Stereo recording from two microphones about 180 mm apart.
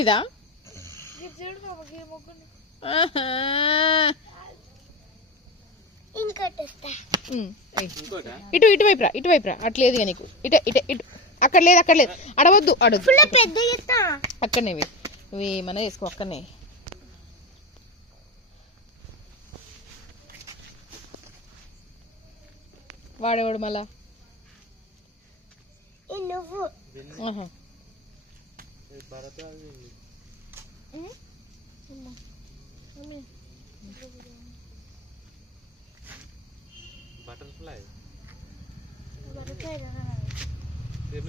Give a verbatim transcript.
ఇదా ఇటు ఇటు వైపురా ఇటు వైపురా అట్లేదుగా నీకు ఇటు ఇటు ఇటు అక్కడ లేదు అక్కడ లేదు అడవద్దు అడవద్దు అక్కడనే ఇవి ఇవి మన వేసుకో అక్కడనే వాడేవాడు మళ్ళా బటర్ఫ్లై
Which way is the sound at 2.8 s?
30° left (ahead or behind).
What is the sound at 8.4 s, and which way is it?
Speech, 45° left (ahead or behind).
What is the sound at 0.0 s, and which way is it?
A child's voice, 30° left (ahead or behind).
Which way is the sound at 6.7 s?
35° left (ahead or behind).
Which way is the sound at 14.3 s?
35° left (ahead or behind).